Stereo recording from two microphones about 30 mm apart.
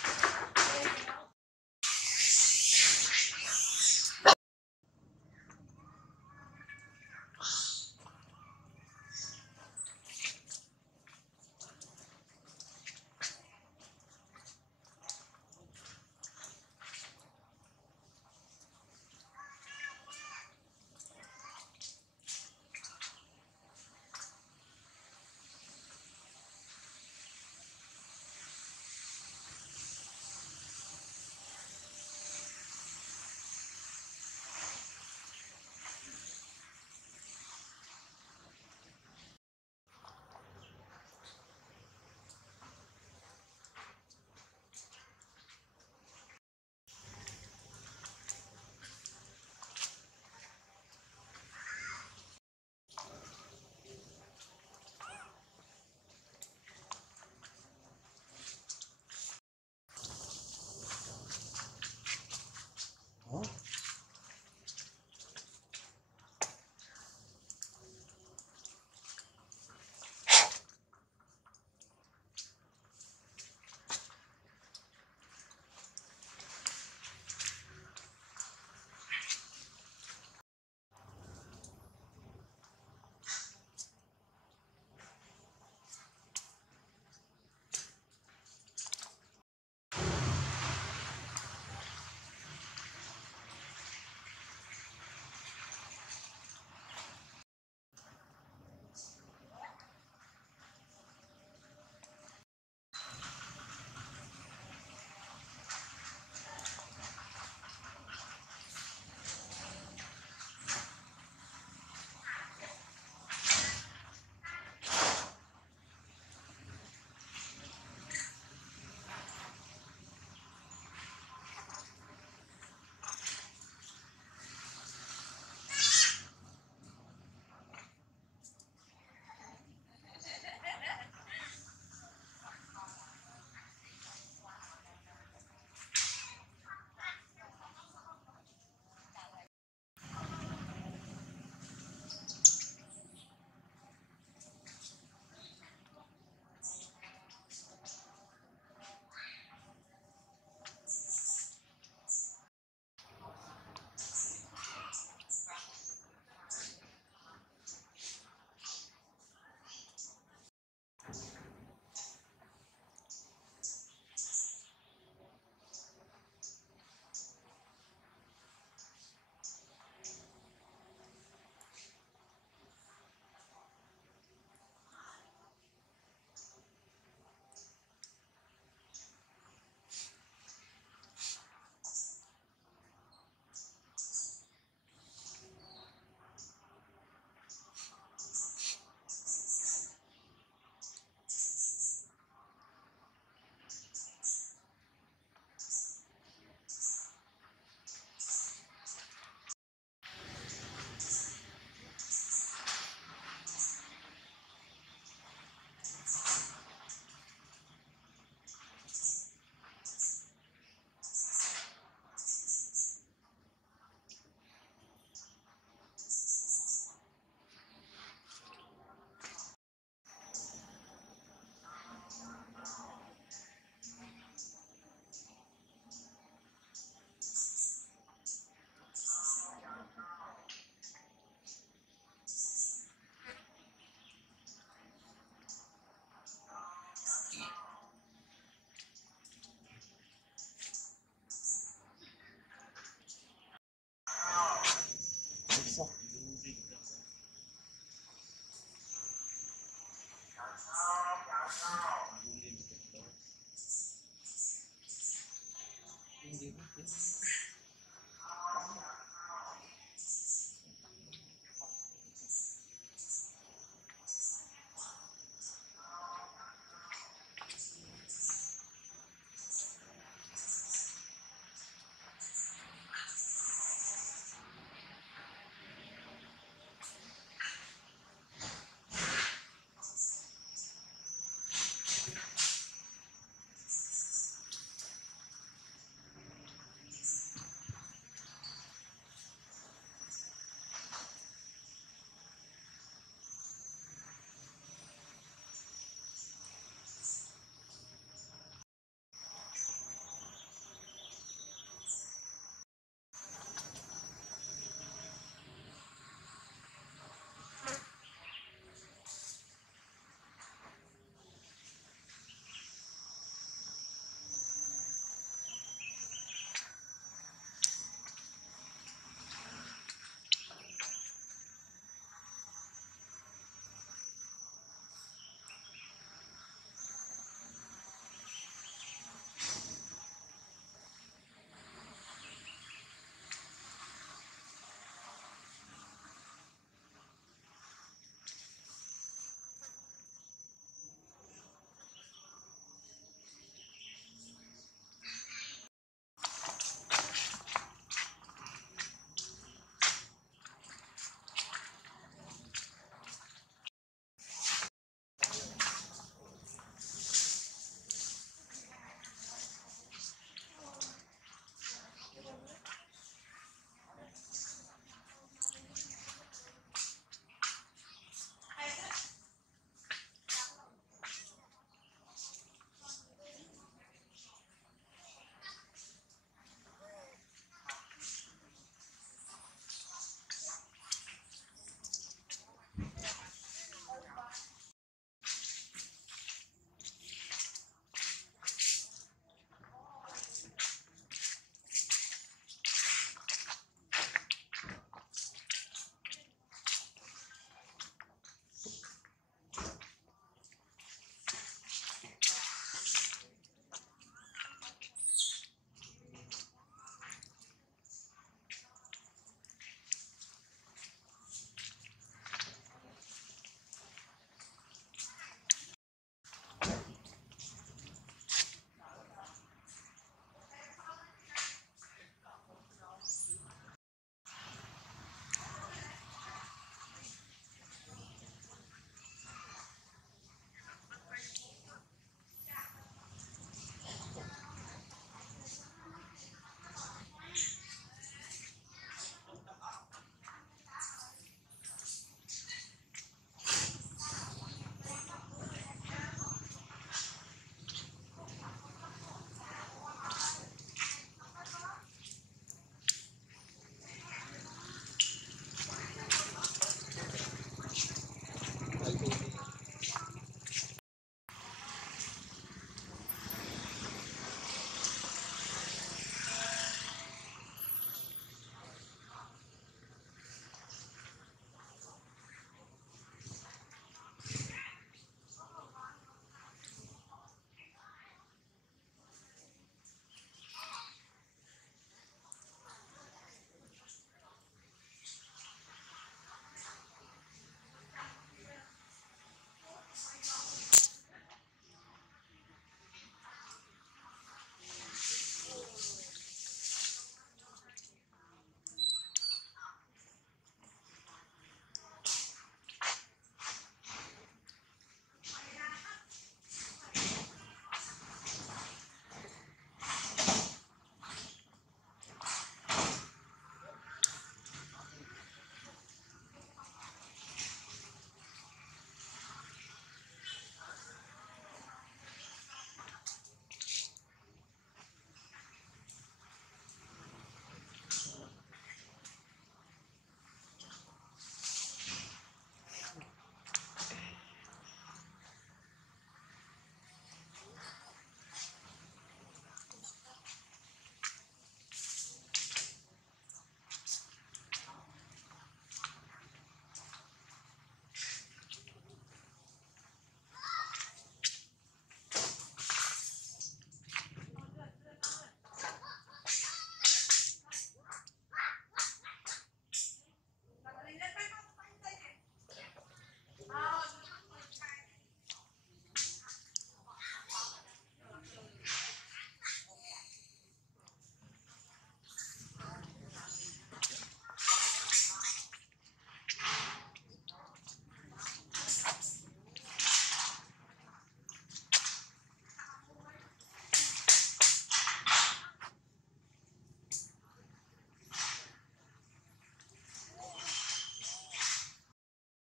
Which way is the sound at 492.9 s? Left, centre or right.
Centre.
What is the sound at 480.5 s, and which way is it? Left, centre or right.
Babbling, centre.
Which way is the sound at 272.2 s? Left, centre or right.
Centre.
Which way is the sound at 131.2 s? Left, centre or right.
Centre.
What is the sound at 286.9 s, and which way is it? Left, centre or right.
Bird, centre.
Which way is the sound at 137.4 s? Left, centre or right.
Centre.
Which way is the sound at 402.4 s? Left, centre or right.
Centre.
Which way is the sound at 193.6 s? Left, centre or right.
Centre.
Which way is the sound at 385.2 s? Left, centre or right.
Centre.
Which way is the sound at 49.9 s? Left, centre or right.
Centre.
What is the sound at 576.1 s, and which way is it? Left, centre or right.
Dog, centre.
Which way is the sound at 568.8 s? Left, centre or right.
Centre.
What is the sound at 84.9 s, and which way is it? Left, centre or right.
Insect, centre.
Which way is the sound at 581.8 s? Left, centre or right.
Centre.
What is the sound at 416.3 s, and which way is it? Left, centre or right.
Door, centre.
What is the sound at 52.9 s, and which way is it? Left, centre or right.
Bathtub, centre.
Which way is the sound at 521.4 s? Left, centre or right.
Centre.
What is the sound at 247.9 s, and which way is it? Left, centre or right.
Cricket, centre.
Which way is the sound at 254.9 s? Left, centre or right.
Centre.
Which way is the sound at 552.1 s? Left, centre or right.
Centre.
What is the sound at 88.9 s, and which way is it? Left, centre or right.
Squish, centre.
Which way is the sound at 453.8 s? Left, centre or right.
Centre.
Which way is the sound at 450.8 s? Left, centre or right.
Centre.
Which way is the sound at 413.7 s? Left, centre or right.
Centre.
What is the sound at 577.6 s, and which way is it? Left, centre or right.
Gargling, centre.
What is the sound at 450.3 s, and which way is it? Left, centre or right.
Bathtub, centre.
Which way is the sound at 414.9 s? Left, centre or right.
Centre.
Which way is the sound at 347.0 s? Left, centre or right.
Centre.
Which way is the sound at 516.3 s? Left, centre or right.
Centre.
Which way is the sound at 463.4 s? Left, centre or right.
Centre.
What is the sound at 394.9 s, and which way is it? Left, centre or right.
Bathtub, centre.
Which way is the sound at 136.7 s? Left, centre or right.
Centre.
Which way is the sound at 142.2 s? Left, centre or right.
Centre.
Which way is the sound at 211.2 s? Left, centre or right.
Centre.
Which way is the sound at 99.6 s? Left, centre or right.
Centre.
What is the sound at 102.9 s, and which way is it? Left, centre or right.
Vehicle, centre.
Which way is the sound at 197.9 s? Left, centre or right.
Centre.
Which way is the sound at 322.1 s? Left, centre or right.
Centre.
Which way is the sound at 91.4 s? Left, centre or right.
Centre.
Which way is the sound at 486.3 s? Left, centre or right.
Centre.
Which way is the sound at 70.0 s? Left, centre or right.
Centre.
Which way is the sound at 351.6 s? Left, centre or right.
Centre.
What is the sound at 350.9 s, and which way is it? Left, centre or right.
Drip, centre.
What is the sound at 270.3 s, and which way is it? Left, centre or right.
Bird, centre.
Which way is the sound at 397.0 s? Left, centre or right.
Centre.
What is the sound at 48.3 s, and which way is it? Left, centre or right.
Drip, centre.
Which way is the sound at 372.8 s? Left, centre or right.
Centre.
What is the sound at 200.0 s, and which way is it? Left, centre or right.
Music, centre.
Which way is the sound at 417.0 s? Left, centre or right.
Centre.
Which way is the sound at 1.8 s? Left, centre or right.
Centre.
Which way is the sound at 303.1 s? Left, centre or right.
Centre.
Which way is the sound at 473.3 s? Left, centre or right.
Centre.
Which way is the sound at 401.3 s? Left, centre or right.
Centre.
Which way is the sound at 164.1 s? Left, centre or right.
Centre.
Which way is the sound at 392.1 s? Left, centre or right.
Left.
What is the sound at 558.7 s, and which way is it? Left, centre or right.
Dog, centre.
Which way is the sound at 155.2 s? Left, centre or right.
Centre.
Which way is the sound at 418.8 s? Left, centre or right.
Centre.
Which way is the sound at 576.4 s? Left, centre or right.
Centre.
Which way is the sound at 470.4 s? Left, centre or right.
Centre.